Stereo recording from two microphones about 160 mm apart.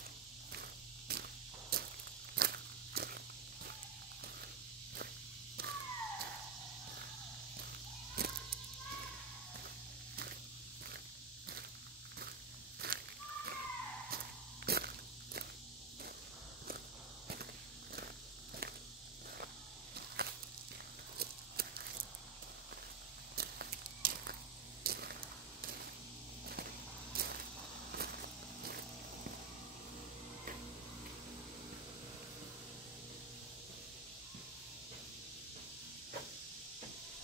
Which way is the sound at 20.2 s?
75° right (ahead or behind).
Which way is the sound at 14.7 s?
85° right.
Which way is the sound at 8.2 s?
75° right (ahead or behind).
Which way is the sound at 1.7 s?
75° right (ahead or behind).